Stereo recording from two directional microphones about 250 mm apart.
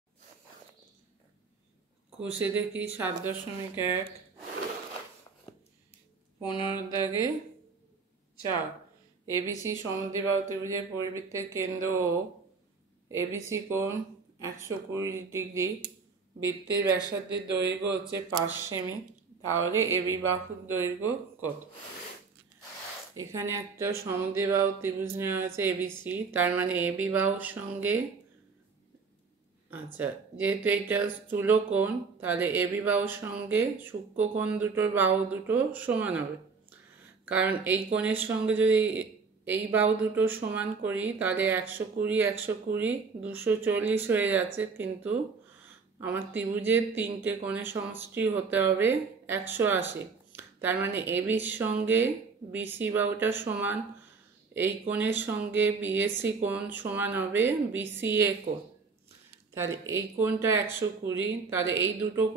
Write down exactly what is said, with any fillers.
কষে দেখি সাত দশমিক এক, পনেরো দাগে চার। এবিসি সমদ্বিবাহু ত্রিভুজের পরিবৃত্তের কেন্দ্র ও এবিসি কোণ একশো কুড়ি ডিগ্রি, বৃত্তের ব্যাসার্ধের দৈর্ঘ্য হচ্ছে পাঁচ সেমি। তাহলে এবি বাহুর দৈর্ঘ্য কত? এখানে একটা সমদ্বিবাহু ত্রিভুজ নেওয়া হয়েছে এবিসি, তার মানে এবি বাহুর সঙ্গে, আচ্ছা যেহেতু এটা স্থূলকোণ তাহলে এবি বাহুর সঙ্গে সূক্ষ্মকোণ দুটোর বাহু দুটো সমান হবে, কারণ এই কোণের সঙ্গে যদি এই বাহু দুটো সমান করি তাহলে একশো কুড়ি একশো কুড়ি দুশো চল্লিশ হয়ে যাচ্ছে, কিন্তু আমার ত্রিভুজের তিনটে কোণের সমষ্টি হতে হবে একশো আশি। তার মানে এবির সঙ্গে বিসি বাহুটা সমান, এই কোণের সঙ্গে বিএসি কোণ সমান হবে বিসিএ কোণ। তাহলে এই কোণটা একশো কুড়ি, তাহলে এই দুটো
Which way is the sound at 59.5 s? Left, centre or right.
Centre.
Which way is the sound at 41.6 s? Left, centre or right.
Centre.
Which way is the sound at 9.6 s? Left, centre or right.
Centre.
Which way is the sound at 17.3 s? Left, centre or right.
Right.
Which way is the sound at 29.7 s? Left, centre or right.
Centre.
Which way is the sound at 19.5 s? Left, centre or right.
Right.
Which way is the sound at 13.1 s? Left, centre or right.
Centre.